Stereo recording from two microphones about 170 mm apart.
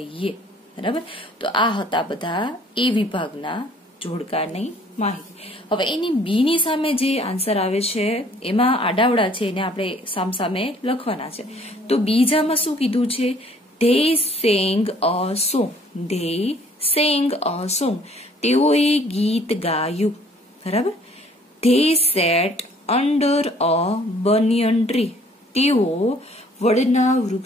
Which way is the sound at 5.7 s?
25° left (ahead or behind).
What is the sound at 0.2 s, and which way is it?
A woman's voice, 30° left (ahead or behind).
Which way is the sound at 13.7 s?
35° left (ahead or behind).